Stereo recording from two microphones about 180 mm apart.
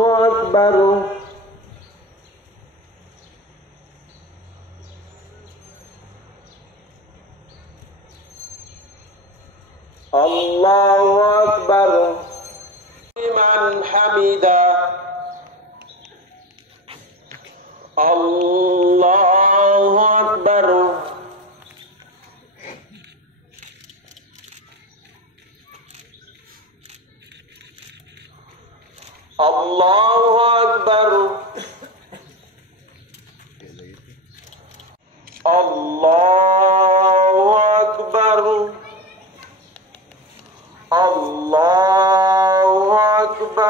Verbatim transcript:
Akbar. Allahu Akbar. Liman hamidah. Allahu Akbar. Allahu Akbar. Allahu Akbar. Allahu Akbar.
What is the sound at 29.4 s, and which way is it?
A man's voice, 30° right (ahead or behind).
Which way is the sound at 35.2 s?
50° right (ahead or behind).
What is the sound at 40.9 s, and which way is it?
Mantra, 25° right (ahead or behind).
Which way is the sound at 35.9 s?
50° right (ahead or behind).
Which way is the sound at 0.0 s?
25° left (ahead or behind).